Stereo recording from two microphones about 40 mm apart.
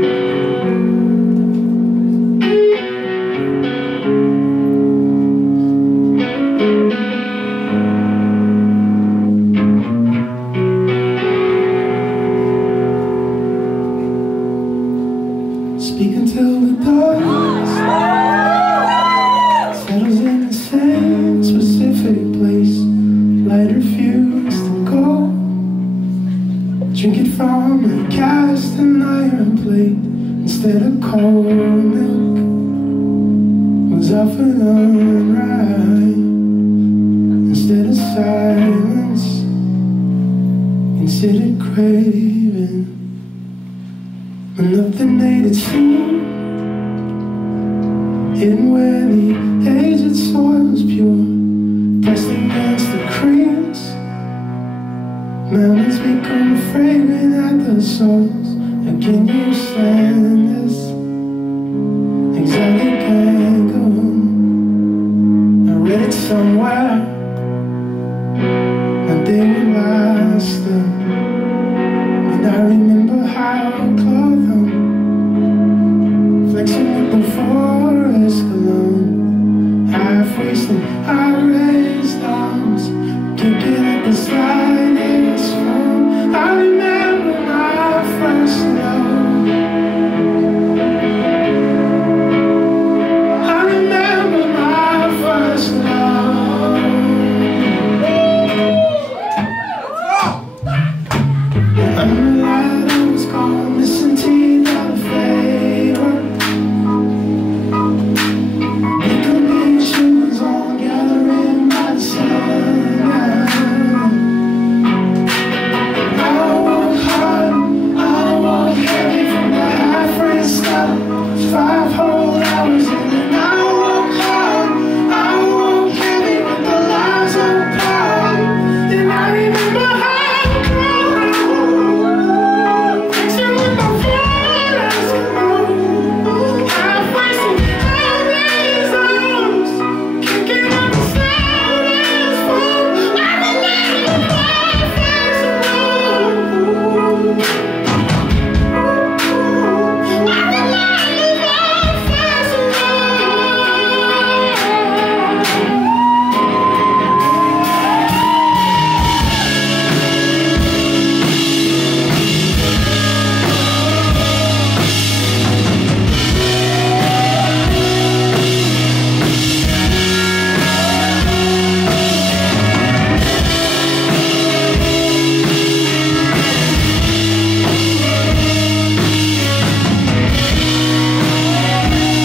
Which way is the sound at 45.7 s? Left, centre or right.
Centre.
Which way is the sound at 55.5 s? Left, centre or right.
Centre.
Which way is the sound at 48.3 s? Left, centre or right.
Centre.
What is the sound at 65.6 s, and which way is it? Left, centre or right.
Music, centre.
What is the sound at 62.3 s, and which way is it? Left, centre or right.
Music, left.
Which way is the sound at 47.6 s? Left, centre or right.
Centre.